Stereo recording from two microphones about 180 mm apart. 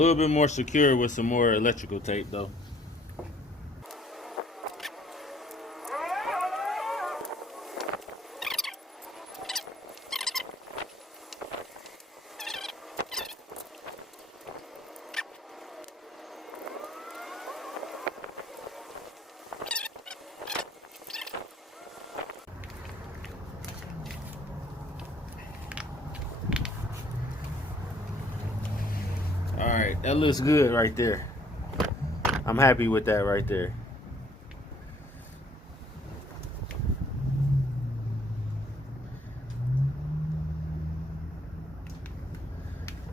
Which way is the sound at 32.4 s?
15° left (ahead or behind).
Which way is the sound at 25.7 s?
5° right (ahead or behind).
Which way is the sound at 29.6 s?
45° left (ahead or behind).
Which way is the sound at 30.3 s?
20° left (ahead or behind).